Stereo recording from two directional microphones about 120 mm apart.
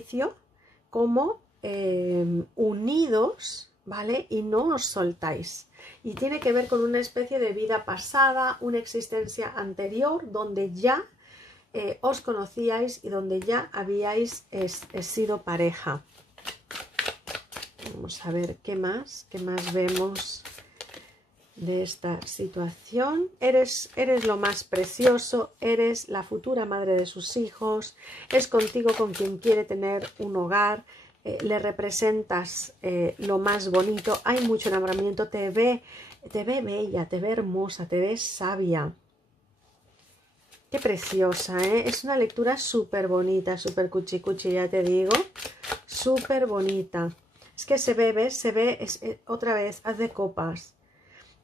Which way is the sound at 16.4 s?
5° left (ahead or behind).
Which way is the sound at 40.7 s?
20° right (ahead or behind).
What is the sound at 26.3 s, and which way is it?
Speech, 50° right (ahead or behind).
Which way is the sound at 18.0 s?
35° right (ahead or behind).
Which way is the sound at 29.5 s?
20° right (ahead or behind).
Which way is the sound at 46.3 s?
25° right (ahead or behind).